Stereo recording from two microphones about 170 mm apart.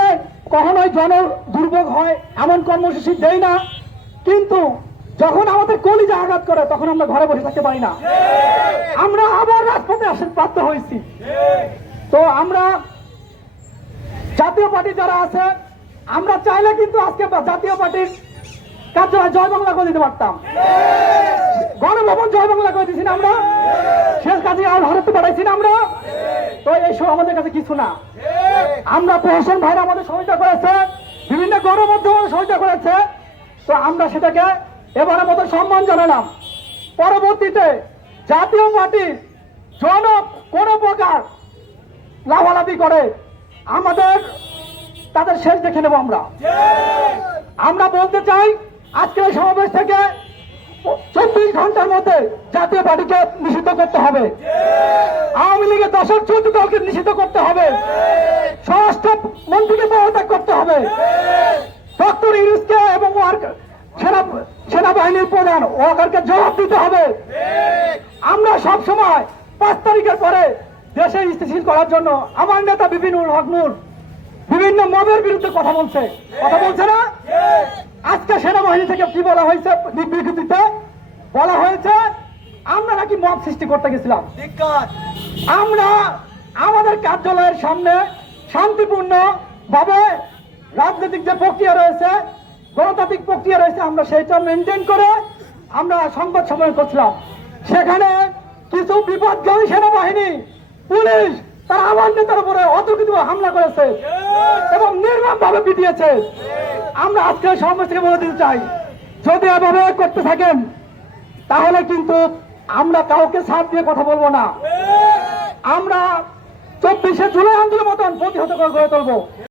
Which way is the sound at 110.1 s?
25° left (ahead or behind).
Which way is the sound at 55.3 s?
20° left (ahead or behind).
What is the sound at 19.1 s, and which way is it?
Speech, 25° left (ahead or behind).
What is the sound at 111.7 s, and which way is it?
A man's voice, 20° left (ahead or behind).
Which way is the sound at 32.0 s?
20° left (ahead or behind).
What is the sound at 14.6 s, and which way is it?
Speech, 30° left (ahead or behind).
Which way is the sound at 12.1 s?
25° left (ahead or behind).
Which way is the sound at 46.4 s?
15° left (ahead or behind).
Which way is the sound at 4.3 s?
30° left (ahead or behind).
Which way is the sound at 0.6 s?
30° left (ahead or behind).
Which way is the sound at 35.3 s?
25° left (ahead or behind).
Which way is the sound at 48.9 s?
25° left (ahead or behind).